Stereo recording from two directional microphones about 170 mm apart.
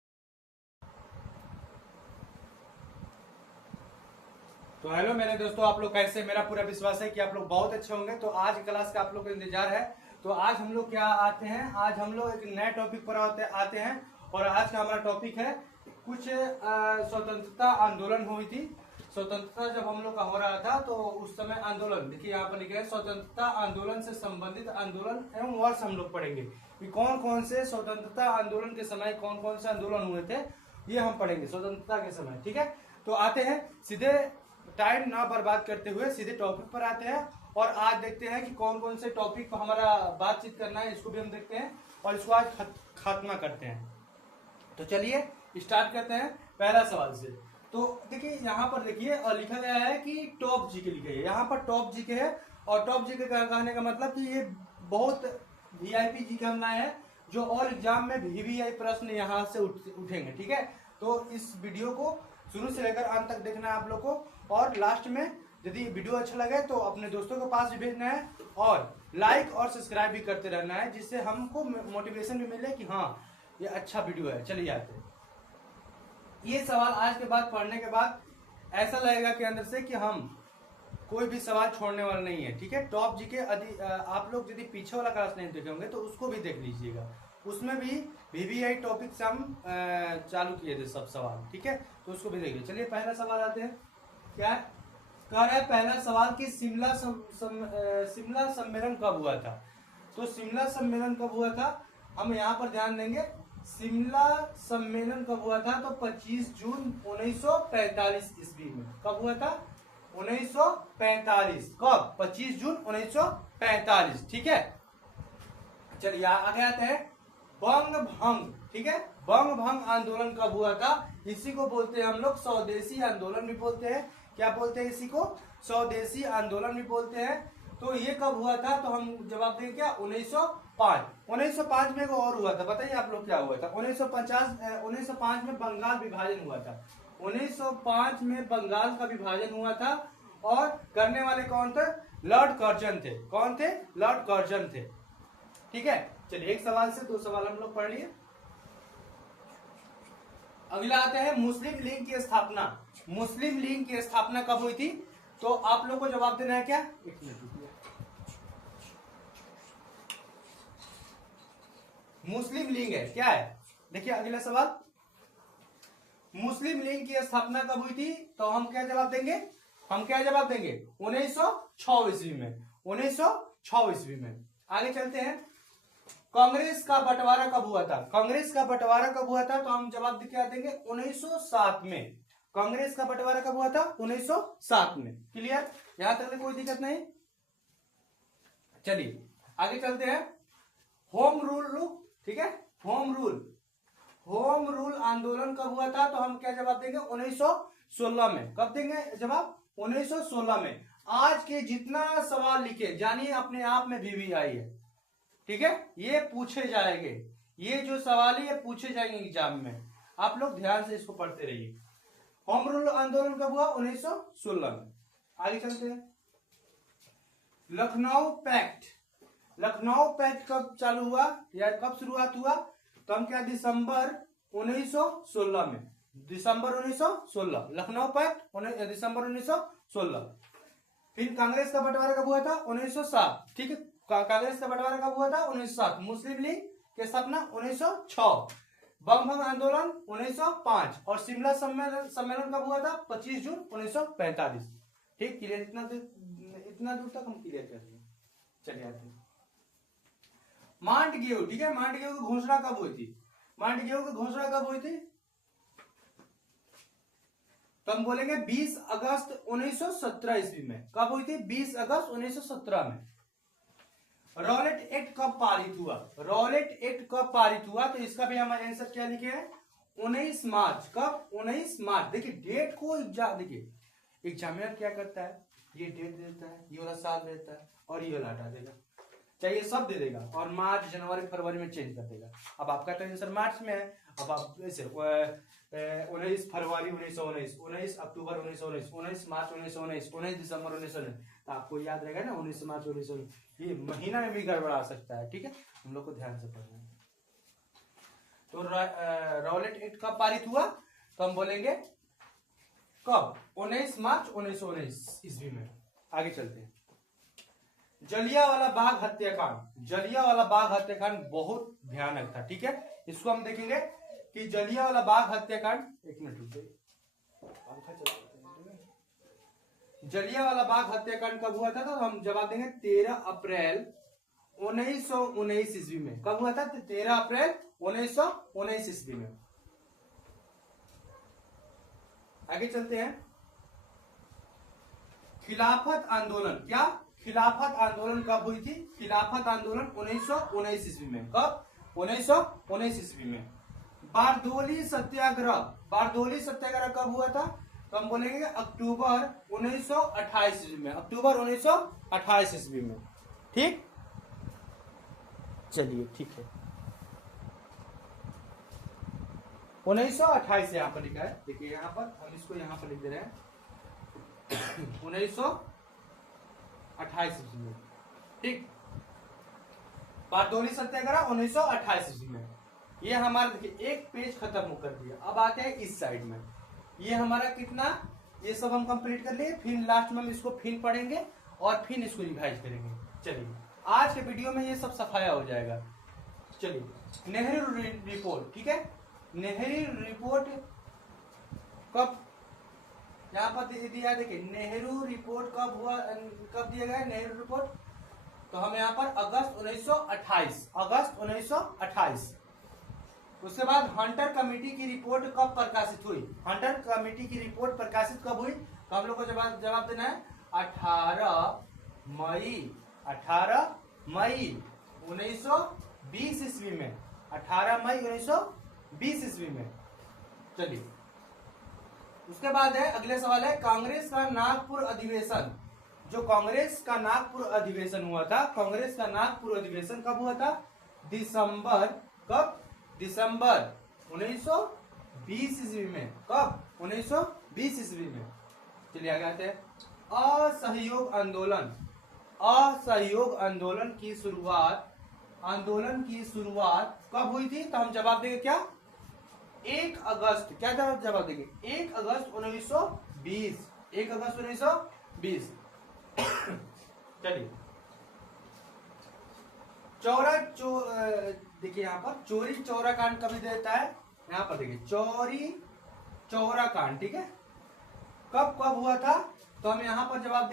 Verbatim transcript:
तो हेलो मेरे दोस्तों, आप लोग कैसे? मेरा पूरा विश्वास है कि आप लोग बहुत अच्छे होंगे। तो आज क्लास का आप लोग को इंतजार है। तो आज हम लोग क्या आते हैं, आज हम लोग एक नए टॉपिक पर आते हैं और आज का हमारा टॉपिक है कुछ स्वतंत्रता आंदोलन हुई थी। स्वतंत्रता जब हम लोग का हो रहा था तो उस समय आंदोलन, देखिए यहाँ पर लिखा है स्वतंत्रता आंदोलन से संबंधित आंदोलन एवं वर्ष हम लोग पढ़ेंगे कि कौन कौन से स्वतंत्रता आंदोलन के समय कौन कौन से आंदोलन हुए थे, ये हम पढ़ेंगे स्वतंत्रता के समय। ठीक है, तो आते हैं सीधे, टाइम ना बर्बाद करते हुए सीधे टॉपिक पर आते हैं और आज देखते हैं कि कौन कौन से टॉपिक पर हमारा बातचीत करना है, इसको भी हम देखते हैं और इसको आज खात्मा करते हैं। तो चलिए स्टार्ट करते हैं पहला सवाल से। तो देखिए यहाँ पर देखिए और लिखा गया है कि टॉप जी के लिखे है, यहाँ पर टॉप जी के है और टॉप जी के कहने का मतलब कि ये बहुत वीआईपी जी के हम लाए हैं जो और एग्जाम में वीवीआई प्रश्न यहाँ से उठेंगे। ठीक है, तो इस वीडियो को शुरू से लेकर अंत तक देखना है आप लोग को और लास्ट में यदि वीडियो अच्छा लगे तो अपने दोस्तों के पास भी भेजना है और लाइक और सब्सक्राइब भी करते रहना है, जिससे हमको मोटिवेशन भी मिले कि हाँ ये अच्छा वीडियो है। चलिए आते हैं। ये सवाल आज के बाद पढ़ने के बाद ऐसा लगेगा कि अंदर से कि हम कोई भी सवाल छोड़ने वाला नहीं है। ठीक है, टॉप जी के आप लोग यदि पीछे वाला क्लास नहीं देखे होंगे तो उसको भी देख लीजिएगा, उसमें भी वीवीआई टॉपिक से हम चालू किए थे सब सवाल। ठीक है, तो उसको भी देखिए। चलिए पहला सवाल आते हैं। क्या कह रहा है पहला सवाल कि शिमला सम, सम, शिमला सम्मेलन कब हुआ था? तो शिमला सम्मेलन कब हुआ था हम यहाँ पर ध्यान देंगे। शिमला सम्मेलन कब हुआ था? तो पच्चीस जून उन्नीस सौ पैंतालीस ईस्वी में। कब हुआ था? उन्नीस सौ पैंतालीस। कब? पच्चीस जून उन्नीस सौ पैंतालीस। ठीक है, चलिए आगे आते हैं। बंग भंग, ठीक है, बंग भंग आंदोलन कब हुआ था? इसी को बोलते हैं हम लोग स्वदेशी आंदोलन भी बोलते हैं। क्या बोलते हैं इसी को? स्वदेशी आंदोलन भी बोलते हैं। तो ये कब हुआ था? तो हम जवाब देंगे क्या? उन्नीस सौ पाँच। उन्नीस सौ पाँच में और हुआ था, बताइए आप लोग क्या हुआ था? उन्नीस सौ पचास उन्नीस सौ पाँच में बंगाल विभाजन हुआ था। उन्नीस सौ पाँच में बंगाल का विभाजन हुआ था और करने वाले कौन थे? लॉर्ड कर्जन थे। कौन थे? लॉर्ड कर्जन थे। ठीक है, चलिए एक सवाल से दो सवाल हम लोग पढ़ लिए। अगला आते हैं मुस्लिम लीग की स्थापना। मुस्लिम लीग की स्थापना कब हुई थी? तो आप लोग को जवाब देना है क्या? एक मिनट। मुस्लिम लीग है, क्या है? देखिए अगला सवाल, मुस्लिम लीग की स्थापना कब हुई थी? तो हम क्या जवाब देंगे? हम क्या जवाब देंगे? उन्नीस सौ छह ईस्वी में। उन्नीस सौ छह ईस्वी में। आगे चलते हैं। कांग्रेस का बंटवारा कब हुआ था? कांग्रेस का बंटवारा कब हुआ था? तो हम जवाब क्या देंगे? उन्नीस सौ सात में। कांग्रेस का बंटवारा कब हुआ था? उन्नीस सौ सात में। क्लियर, यहां तक कोई दिक्कत नहीं। चलिए आगे चलते हैं। होम रूल, ठीक है, होम रूल होम रूल आंदोलन कब हुआ था? तो हम क्या जवाब देंगे? उन्नीस सौ सोलह में। कब देंगे जवाब? उन्नीस सौ सोलह में। आज के जितना सवाल लिखे जानिए अपने आप में वीवीआई है। ठीक है, ये पूछे जाएंगे, ये जो सवाल है ये पूछे जाएंगे एग्जाम में। आप लोग ध्यान से इसको पढ़ते रहिए। होम रूल आंदोलन कब हुआ? उन्नीस सौ सोलह में। आगे चलते हैं। लखनऊ पैक्ट, लखनऊ पैक्ट कब चालू हुआ या कब शुरुआत हुआ? तो हम क्या, दिसंबर उन्नीस सौ सोलह में। दिसंबर उन्नीस सौ सोलह, लखनऊ पैक्ट दिसंबर उन्नीस सौ सोलह। फिर कांग्रेस का बंटवारा कब हुआ था? उन्नीस सौ सात। ठीक है, कांग्रेस का बंटवारा कब हुआ था? उन्नीस सौ सात। मुस्लिम लीग की स्थापना उन्नीस सौ छह। बंग भंग आंदोलन उन्नीस सौ पाँच और शिमला सम्मेलन सम्मेलन कब हुआ था? पच्चीस जून उन्नीस सौ पैंतालीस। ठीक, क्लियर? इतना इतना दूर तक हम क्लियर कर दिए। चलिए आते हैं। मांटगेव, ठीक है, मांटगेव की घोषणा कब हुई थी? मांटगेव की घोषणा कब हुई थी? तो हम बोलेंगे बीस अगस्त उन्नीस सौ सत्रह ईस्वी में। कब हुई थी? बीस अगस्त उन्नीस सौ सत्रह में। रॉलेट एक्ट कब पारित हुआ? रॉलेट एक्ट कब पारित हुआ? तो इसका भी हमारे आंसर क्या लिखे हैं? उन्नीस मार्च। कब? उन्नीस मार्च। देखिए डेट को एग्जाम, देखिए एग्जामिनर क्या करता है, ये डेट देता है, ये वाला साल देता है और ये वाला हटा देगा, चाहिए सब दे देगा और मार्च जनवरी फरवरी में चेंज कर देगा। अब आपका तो आंसर मार्च में है, अब आप ऐसे उन्नीस फरवरी उन्नीस सौ उन्नीस, उन्नीस अक्टूबर उन्नीस सौ उन्नीस, उन्नीस मार्च उन्नीस सौ उन्नीस, उन्नीस दिसंबर उन्नीस सौ उन्नीस, तो आपको याद रहेगा ना उन्नीस मार्च उन्नीस सौ उन्नीस। ये महीना में भी गड़बड़ा सकता है, ठीक है, हम लोग को ध्यान से पढ़ना है। तो रॉलेट एक्ट कब पारित हुआ? तो हम बोलेंगे कब? उन्नीस मार्च उन्नीस सौ उन्नीस ईस्वी में। आगे चलते हैं। जलियांवाला बाग हत्याकांड, जलियांवाला बाग हत्याकांड बहुत भयानक था, ठीक है, इसको हम देखेंगे कि जलियांवाला बाग हत्याकांड, एक मिनट रुकिए, जलियांवाला बाग हत्याकांड कब हुआ था? तो हम जवाब देंगे तेरह अप्रैल उन्नीस सौ उन्नीस ईस्वी में। कब हुआ था? तेरह अप्रैल उन्नीस सौ उन्नीस ईस्वी में। आगे चलते हैं। खिलाफत आंदोलन, क्या? खिलाफत आंदोलन कब हुई थी? खिलाफत आंदोलन उन्नीस सौ उन्नीस ईस्वी में। कब? उन्नीस सौ उन्नीस ईस्वी में। बारदोली सत्याग्रह, बारदोली सत्याग्रह कब हुआ था? तो हम बोलेंगे अक्टूबर उन्नीस सौ अट्ठाईस ईस्वी में। अक्टूबर उन्नीस सौ अट्ठाईस ईस्वी में, ठीक, चलिए ठीक है, उन्नीस सौ अट्ठाईस यहाँ पर लिखा है, देखिए यहाँ पर हम इसको यहाँ पर लिख दे रहे हैं उन्नीस सौ अट्ठाईस ईस्वी में, ठीक। बारदोली सत्याग्रह उन्नीस सौ अट्ठाईस ईस्वी में। ये हमारा देखिए एक पेज खत्म कर दिया, अब आते हैं इस साइड में। ये हमारा कितना, ये सब हम कंप्लीट कर लिए, फिर लास्ट में हम इसको फिर पढ़ेंगे और फिर इसको रिवाइज करेंगे। चलिए आज के वीडियो में ये सब सफाया हो जाएगा। चलिए नेहरू रिपोर्ट, ठीक है, नेहरू रिपोर्ट कब यहाँ पर दिया, देखिए नेहरू रिपोर्ट कब हुआ, कब दिया गया नेहरू रिपोर्ट? तो हम यहाँ पर अगस्त उन्नीस सौ अट्ठाईस, अगस्त उन्नीस सौ अट्ठाईस। उसके बाद हंटर कमेटी की रिपोर्ट कब प्रकाशित हुई? हंटर कमेटी की रिपोर्ट प्रकाशित कब हुई? तो हम लोग को जवाब जवाब देना है अठारह मई, अठारह मई उन्नीस सौ बीस ईस्वी में, अठारह मई उन्नीस सौ बीस ईस्वी में। चलिए उसके बाद है अगले सवाल है कांग्रेस का नागपुर अधिवेशन। जो कांग्रेस का नागपुर अधिवेशन हुआ था, कांग्रेस का नागपुर अधिवेशन कब हुआ था? दिसंबर, कब? दिसंबर उन्नीस सौ बीस ईस्वी में। कब? उन्नीस सौ बीस ईस्वी में। चलिए आगे आते हैं। असहयोग आंदोलन, असहयोग आंदोलन की शुरुआत, आंदोलन की शुरुआत कब हुई थी? तो हम जवाब देंगे क्या? एक अगस्त, क्या जवाब देंगे? एक अगस्त उन्नीस सौ बीस, एक अगस्त उन्नीस सौ बीस। चलिए चौरा चो देखिए यहाँ पर चोरी चौरा कांड कभी देता है, यहाँ पर देखिए चोरी चौरा कांड, ठीक है, कब कब हुआ था? तो हम यहाँ पर जवाब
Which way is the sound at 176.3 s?
Centre (ahead or behind).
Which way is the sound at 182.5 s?
15° left (ahead or behind).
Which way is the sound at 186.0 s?
10° left (ahead or behind).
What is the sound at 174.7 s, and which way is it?
Speech, centre (ahead or behind).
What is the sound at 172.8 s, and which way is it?
Speech, 5° right (ahead or behind).